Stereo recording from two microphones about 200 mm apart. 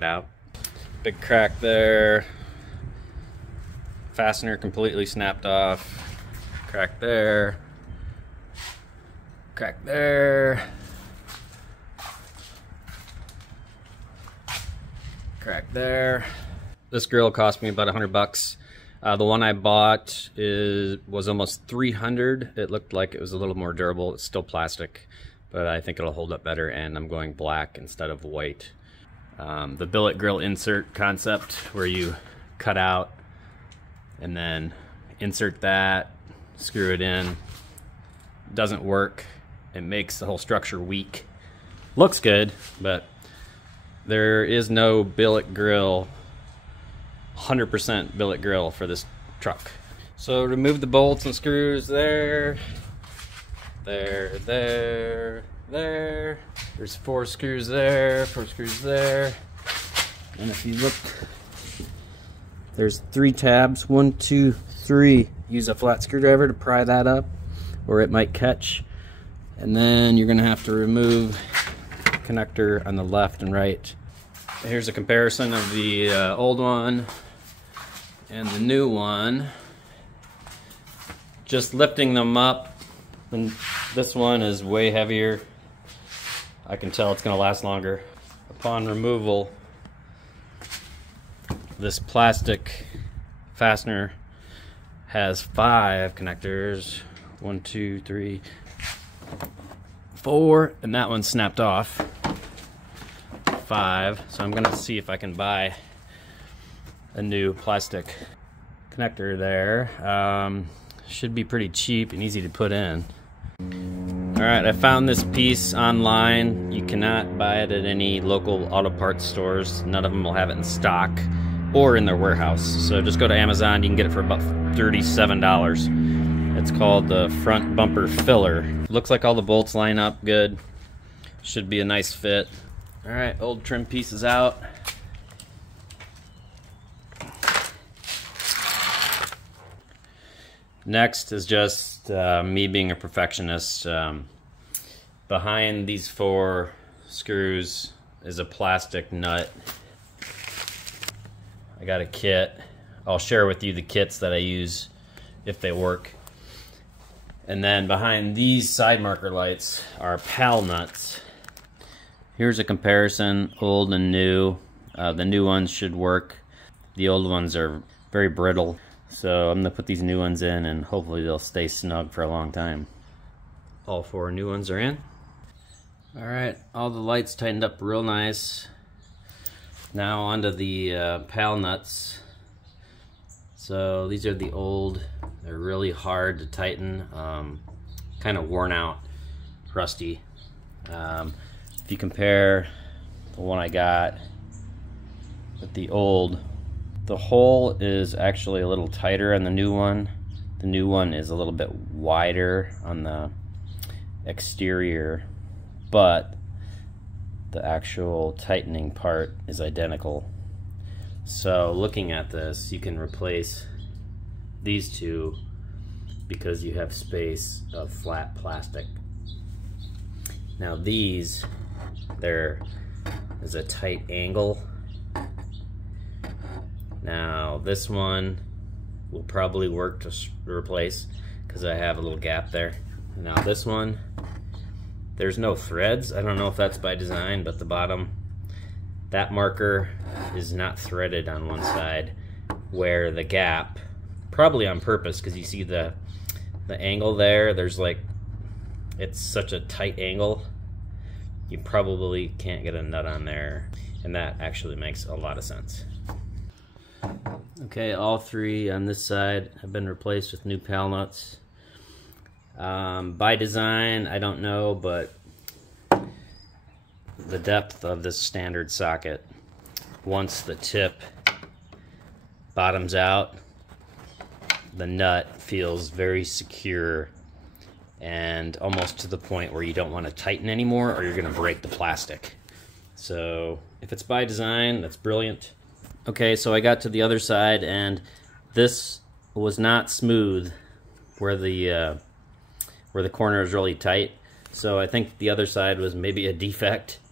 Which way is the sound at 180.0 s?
Centre (ahead or behind).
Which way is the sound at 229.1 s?
5° left (ahead or behind).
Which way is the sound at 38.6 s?
Centre (ahead or behind).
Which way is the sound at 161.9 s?
5° right (ahead or behind).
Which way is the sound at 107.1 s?
5° left (ahead or behind).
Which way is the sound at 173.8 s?
5° left (ahead or behind).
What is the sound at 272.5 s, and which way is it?
Speech, 5° right (ahead or behind).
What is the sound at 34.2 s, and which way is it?
A man's voice, centre (ahead or behind).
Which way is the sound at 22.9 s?
5° left (ahead or behind).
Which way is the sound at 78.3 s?
Centre (ahead or behind).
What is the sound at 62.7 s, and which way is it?
Speech, 15° right (ahead or behind).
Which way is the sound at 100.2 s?
Centre (ahead or behind).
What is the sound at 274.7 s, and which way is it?
Speech, 5° right (ahead or behind).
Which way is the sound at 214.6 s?
5° left (ahead or behind).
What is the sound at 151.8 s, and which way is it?
Speech, centre (ahead or behind).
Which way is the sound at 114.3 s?
5° left (ahead or behind).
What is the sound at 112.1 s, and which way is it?
Speech, 10° right (ahead or behind).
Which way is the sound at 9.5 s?
Centre (ahead or behind).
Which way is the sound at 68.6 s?
10° right (ahead or behind).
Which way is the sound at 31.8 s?
5° left (ahead or behind).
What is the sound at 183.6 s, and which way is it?
Speech, centre (ahead or behind).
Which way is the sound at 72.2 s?
10° right (ahead or behind).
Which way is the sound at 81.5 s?
5° left (ahead or behind).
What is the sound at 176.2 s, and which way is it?
Speech, 5° left (ahead or behind).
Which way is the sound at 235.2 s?
5° left (ahead or behind).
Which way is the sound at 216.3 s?
10° left (ahead or behind).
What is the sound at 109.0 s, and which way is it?
Speech, 15° left (ahead or behind).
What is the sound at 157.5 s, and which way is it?
Speech, centre (ahead or behind).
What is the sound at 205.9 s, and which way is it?
Speech, 5° left (ahead or behind).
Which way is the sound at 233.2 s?
20° left (ahead or behind).